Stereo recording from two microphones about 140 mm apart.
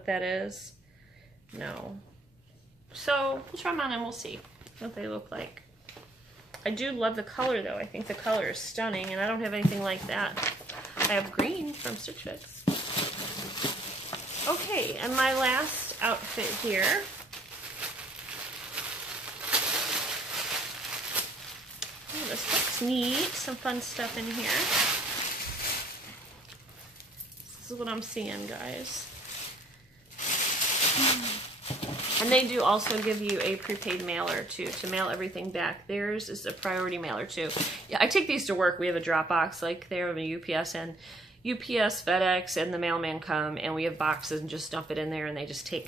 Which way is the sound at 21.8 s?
5° right (ahead or behind).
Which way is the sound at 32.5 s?
Centre (ahead or behind).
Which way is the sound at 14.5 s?
25° left (ahead or behind).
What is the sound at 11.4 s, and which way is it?
Speech, 5° left (ahead or behind).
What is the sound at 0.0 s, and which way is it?
Speech, centre (ahead or behind).